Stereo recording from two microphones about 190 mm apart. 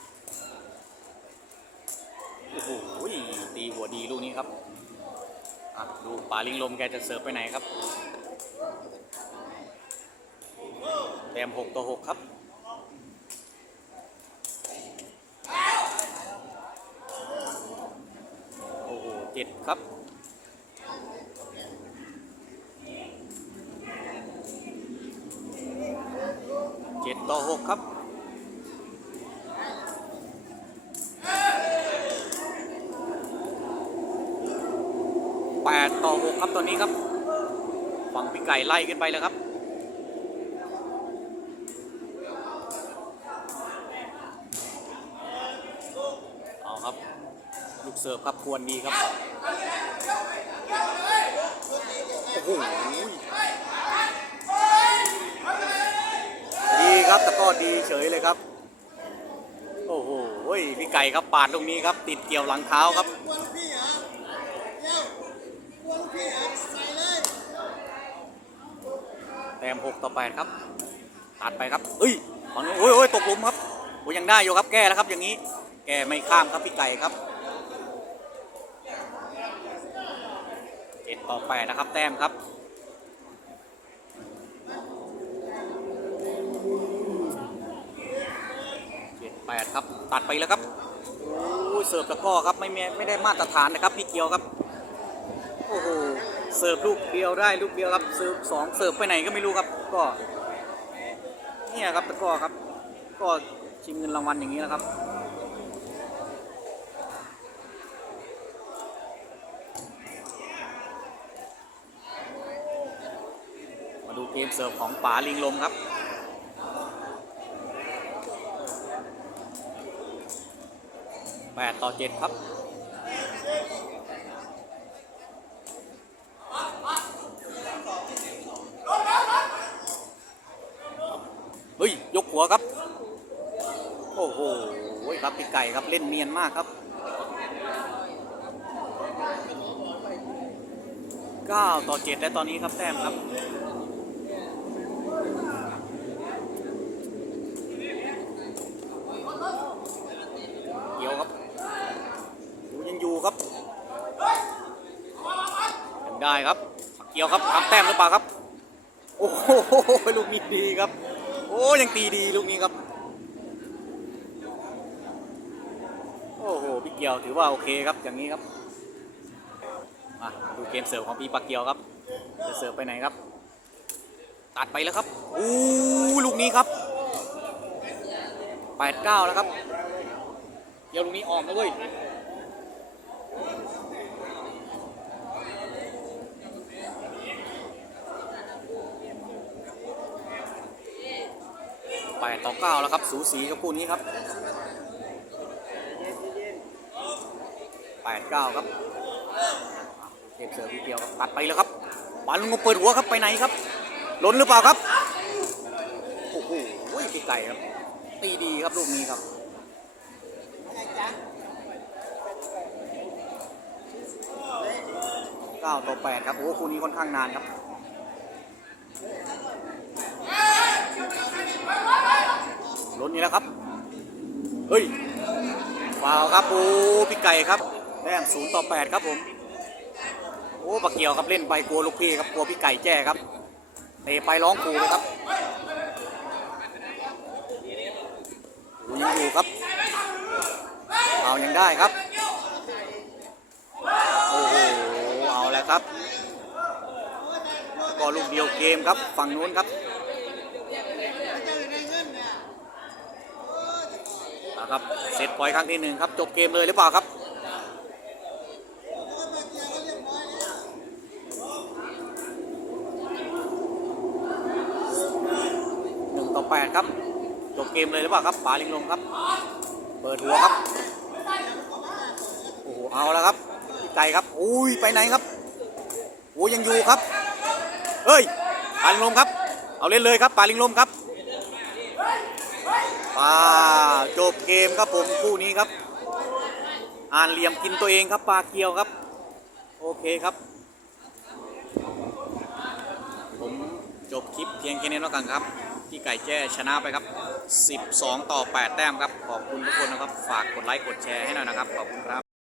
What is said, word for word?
โอ้โหตีหัวดีลูกนี้ครับอ่ะดูป่าลิงลมแกจะเสิร์ฟไปไหนครับแต้มหกต่อหกครับโอ้โหเจ็ดครับเจ็ดต่อหกครับแปดต่อหกครับตอนนี้ครับฝั่งพี่ไก่ไล่ขึ้นไปแล้วครับเอาครับลูกเสิร์ฟครับควรดีครับโอ้โหดีครับแต่ก็ดีเฉยเลยครับโอ้โหพี่ไก่ครับปาดตรงนี้ครับติดเกี่ยวหลังเท้าครับแต้มหกต่อแปดครับตัดไปครับเอ้ยโอ้ยโอ้ยตกหลุมครับโอ้ยังได้อยู่ครับแก้แล้วครับอย่างนี้แก้ไม่ข้ามครับพี่ไก่ครับเจ็ดต่อแปดนะครับแต้มครับเจ็ดแปดครับตัดไปแล้วครับโอ้ยเสิร์ฟตะก้อครับไม่ไม่ได้มาตรฐานนะครับพี่เกียวครับโอ้โหเสิร์ฟลูกเดียวได้ลูกเดียวครับเสิร์ฟสองเสิร์ฟไปไหนก็ไม่รู้ครับก็เนี่ยครับตะก้อครับก็ชิงเงินรางวัลอย่างนี้นะครับมาดูเกมเสิร์ฟของป๋าลิงลมครับแปดต่อเจ็ดครับเฮ้ยยกหัวครับโอ้โหครับพี่ไก่ครับเล่นเนียนมากครับเก้าต่อเจ็ดและตอนนี้ครับแต้มครับเกี่ยวครับยังอยู่ครับยังได้ครับเกี่ยวครับทำแต้มหรือเปล่าครับโอ้โหลูกนี้ดีครับโอ้ยังตีดีลูกนี้ครับโอ้โหพี่เกียวถือว่าโอเคครับอย่างนี้ครับ มาดูเกมเสิร์ฟของปีปากเกียวครับจะเสิร์ฟไปไหนครับตัดไปแล้วครับอู้ลูกนี้ครับแปดเก้าแล้วครับเกียวลูกนี้ออกแล้วเว้ยแปดต่อเก้าแล้วครับสูสีกับคู่นี้ครับแปดเก้าครับเก็บเสิร์ฟเดียวครับตัดไปแล้วครับบอลลงมาเปิดหัวครับไปไหนครับล้นหรือเปล่าครับโอ้โหตีไก่ครับตีดีครับลูกนี้ครับเก้าต่อแปดครับโอ้คู่นี้ค่อนข้างนานครับล้นนี่แล้วครับเฮ้ยฟาวครับโอ้พี่ไก่ครับแต้มศูนย์ต่อแปดครับผมโอ้ปากเกียวครับเล่นไปกลัวลูกพี่ครับกลัวพี่ไก่แจ้ครับเตะไปร้องขู่เลยครับยังอยู่ครับเอายังได้ครับโอ้โหเอาแล้วครับก็ลูกเดียวเกมครับฝั่งนู้นครับครับเสร็จปล่อยครั้งที่หนึ่งครับจบเกมเลยหรือเปล่าครับหนึ่งต่อแปดครับจบเกมเลยหรือเปล่าครับปาลิงลงครับเปิดหัวครับโอ้โหเอาแล้วครับไก่ครับอุ้ยไปไหนครับโอ้ยังอยู่ครับเฮ้ยปาลิงลมครับเอาเล่นเลยครับปาลิงลมครับว้าจบเกมครับผมคู่นี้ครับอ่านเหลี่ยมกินตัวเองครับปลาเกียวครับโอเคครับผมจบคลิปเพียงแค่นี้แล้วกันครับพี่ไก่แจ้ชนะไปครับสิบสองต่อแปดแต้มครับขอบคุณทุกคนนะครับฝากกดไลค์กดแชร์ให้หน่อยนะครับขอบคุณครับ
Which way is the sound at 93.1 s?
20° left (ahead or behind).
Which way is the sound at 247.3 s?
60° left (ahead or behind).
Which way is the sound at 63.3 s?
60° left (ahead or behind).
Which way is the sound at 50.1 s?
Centre (ahead or behind).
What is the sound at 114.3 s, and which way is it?
Speech, 15° right (ahead or behind).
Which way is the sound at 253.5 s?
60° left (ahead or behind).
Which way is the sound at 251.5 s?
60° left (ahead or behind).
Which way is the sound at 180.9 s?
30° right (ahead or behind).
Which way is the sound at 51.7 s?
60° left (ahead or behind).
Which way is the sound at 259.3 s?
60° left (ahead or behind).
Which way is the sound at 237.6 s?
60° left (ahead or behind).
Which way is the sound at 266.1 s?
15° right (ahead or behind).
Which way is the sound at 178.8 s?
5° right (ahead or behind).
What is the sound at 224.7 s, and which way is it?
A man's voice, 10° right (ahead or behind).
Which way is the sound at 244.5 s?
60° left (ahead or behind).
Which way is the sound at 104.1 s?
5° right (ahead or behind).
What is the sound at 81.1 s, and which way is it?
A man's voice, 10° left (ahead or behind).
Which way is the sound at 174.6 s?
Centre (ahead or behind).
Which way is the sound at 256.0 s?
20° right (ahead or behind).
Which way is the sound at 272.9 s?
15° right (ahead or behind).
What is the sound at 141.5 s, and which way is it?
Speech, 10° right (ahead or behind).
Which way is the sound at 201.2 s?
10° right (ahead or behind).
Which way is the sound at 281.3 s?
60° left (ahead or behind).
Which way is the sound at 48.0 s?
10° right (ahead or behind).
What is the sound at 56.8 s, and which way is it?
Speech, 15° right (ahead or behind).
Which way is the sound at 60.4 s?
15° right (ahead or behind).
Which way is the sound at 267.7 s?
10° right (ahead or behind).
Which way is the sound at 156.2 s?
5° right (ahead or behind).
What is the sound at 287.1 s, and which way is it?
Music, 15° right (ahead or behind).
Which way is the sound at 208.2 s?
20° right (ahead or behind).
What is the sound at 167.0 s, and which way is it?
Speech, 10° right (ahead or behind).